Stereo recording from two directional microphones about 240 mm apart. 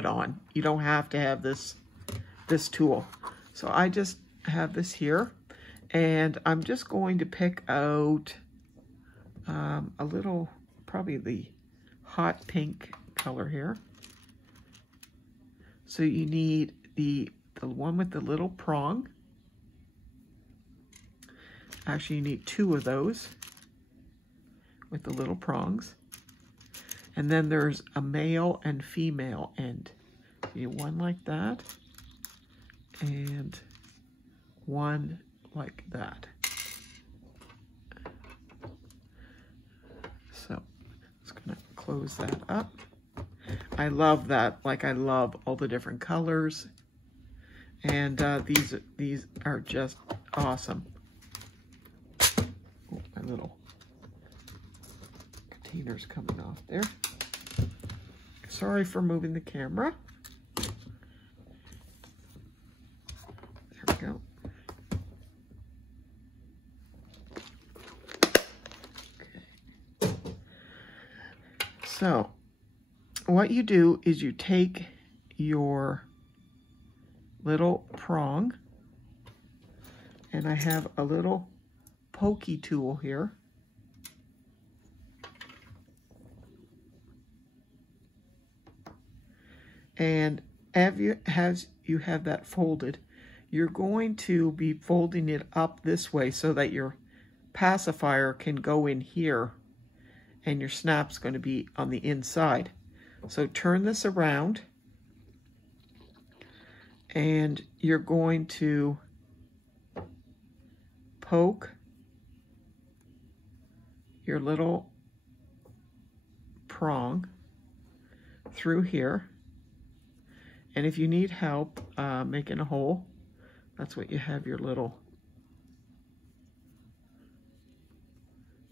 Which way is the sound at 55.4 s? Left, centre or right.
Centre.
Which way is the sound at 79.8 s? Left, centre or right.
Centre.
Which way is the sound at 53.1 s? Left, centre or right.
Centre.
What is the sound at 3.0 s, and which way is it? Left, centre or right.
Speech, centre.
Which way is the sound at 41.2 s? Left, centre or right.
Centre.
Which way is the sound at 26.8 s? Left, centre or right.
Centre.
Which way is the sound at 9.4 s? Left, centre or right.
Centre.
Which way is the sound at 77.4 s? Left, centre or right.
Centre.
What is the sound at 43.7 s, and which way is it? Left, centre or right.
Speech, centre.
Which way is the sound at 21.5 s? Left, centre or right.
Centre.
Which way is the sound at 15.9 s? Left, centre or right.
Centre.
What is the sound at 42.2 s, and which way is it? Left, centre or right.
Speech, centre.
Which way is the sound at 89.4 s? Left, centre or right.
Centre.